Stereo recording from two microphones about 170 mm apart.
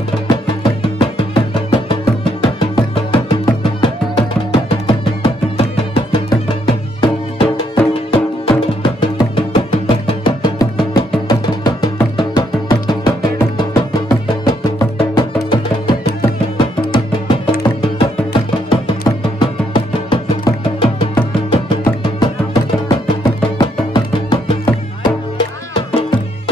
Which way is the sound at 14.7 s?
25° left (ahead or behind).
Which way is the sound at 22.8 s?
25° left (ahead or behind).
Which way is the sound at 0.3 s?
30° left (ahead or behind).